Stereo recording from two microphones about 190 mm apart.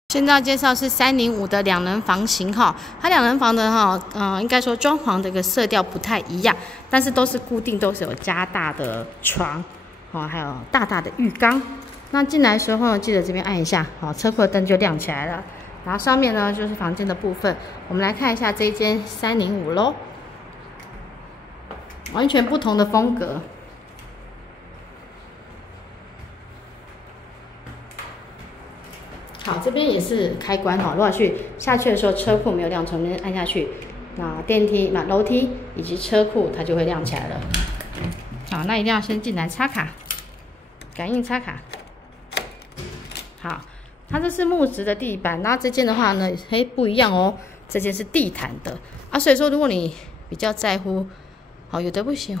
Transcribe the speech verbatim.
现在要介绍是三零五的两人房型哈，它两人房的哈，嗯、呃，应该说装潢的一个色调不太一样，但是都是固定，都是有加大的床，哦，还有大大的浴缸。那进来的时候呢，记得这边按一下，好，车库的灯就亮起来了。然后上面呢就是房间的部分，我们来看一下这一间三零五咯，完全不同的风格。 好，这边也是开关哈，如果去下去的时候车库没有亮，从这边按下去，那电梯、那楼梯以及车库它就会亮起来了。好，那一定要先进来插卡，感应插卡。好，它这是木质的地板，那这件的话呢，嘿不一样哦，这件是地毯的啊，所以说如果你比较在乎，好有的不行。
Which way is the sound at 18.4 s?
10° left (ahead or behind).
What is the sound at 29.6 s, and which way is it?
A woman's voice, 30° left (ahead or behind).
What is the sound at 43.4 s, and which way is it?
A woman's voice, centre (ahead or behind).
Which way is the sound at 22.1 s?
25° left (ahead or behind).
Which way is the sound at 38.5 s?
5° left (ahead or behind).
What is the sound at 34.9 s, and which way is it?
A woman's voice, 10° left (ahead or behind).